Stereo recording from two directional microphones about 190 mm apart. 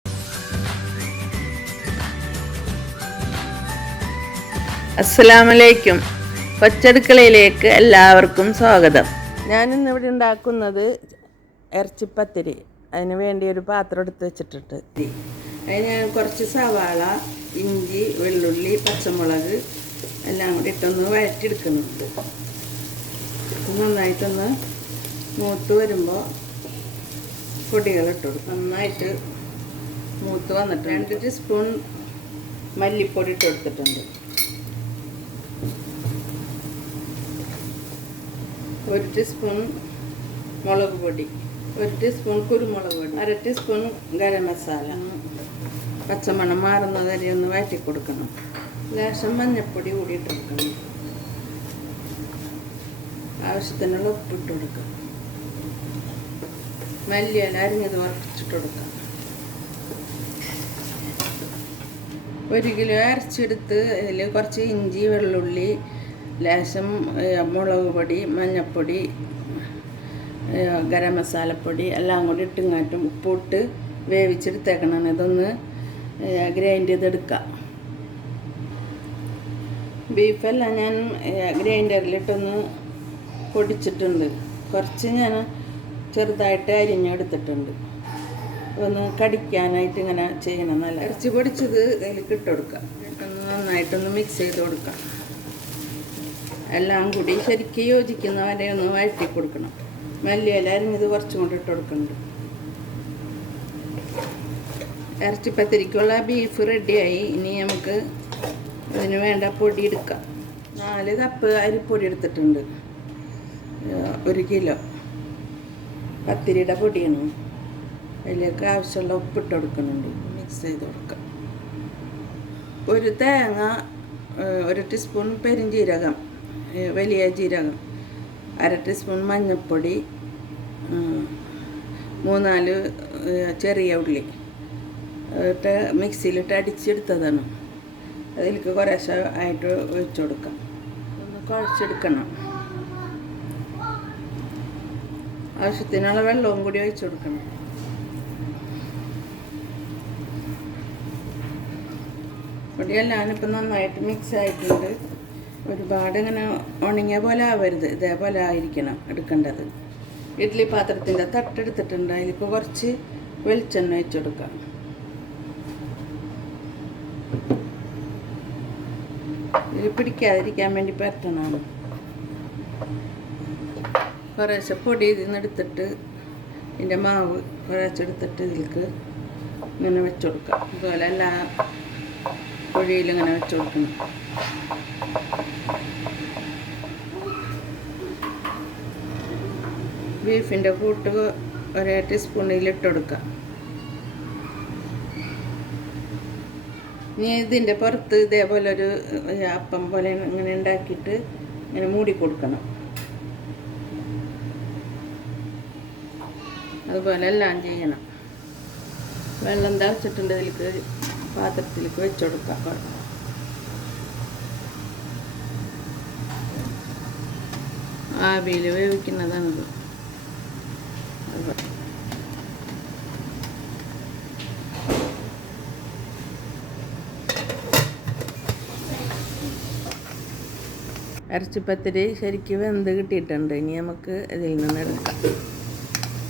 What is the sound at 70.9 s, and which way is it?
Speech, 45° left (ahead or behind).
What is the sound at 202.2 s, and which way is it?
Speech, 50° left (ahead or behind).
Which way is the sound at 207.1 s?
60° left (ahead or behind).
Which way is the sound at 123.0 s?
55° left (ahead or behind).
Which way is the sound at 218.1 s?
60° left (ahead or behind).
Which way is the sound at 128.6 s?
60° left (ahead or behind).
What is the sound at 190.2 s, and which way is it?
Speech, 55° left (ahead or behind).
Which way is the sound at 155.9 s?
45° left (ahead or behind).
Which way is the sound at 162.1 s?
45° left (ahead or behind).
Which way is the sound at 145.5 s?
50° left (ahead or behind).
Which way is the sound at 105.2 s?
50° left (ahead or behind).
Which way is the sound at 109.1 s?
45° left (ahead or behind).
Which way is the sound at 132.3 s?
55° left (ahead or behind).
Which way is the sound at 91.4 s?
55° left (ahead or behind).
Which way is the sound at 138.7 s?
60° left (ahead or behind).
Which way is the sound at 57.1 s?
50° left (ahead or behind).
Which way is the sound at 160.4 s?
40° left (ahead or behind).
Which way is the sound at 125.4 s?
55° left (ahead or behind).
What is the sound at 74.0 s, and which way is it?
Speech, 45° left (ahead or behind).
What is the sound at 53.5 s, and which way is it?
Speech, 50° left (ahead or behind).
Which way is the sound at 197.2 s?
45° left (ahead or behind).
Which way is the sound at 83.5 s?
35° left (ahead or behind).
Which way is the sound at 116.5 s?
45° left (ahead or behind).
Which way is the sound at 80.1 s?
40° left (ahead or behind).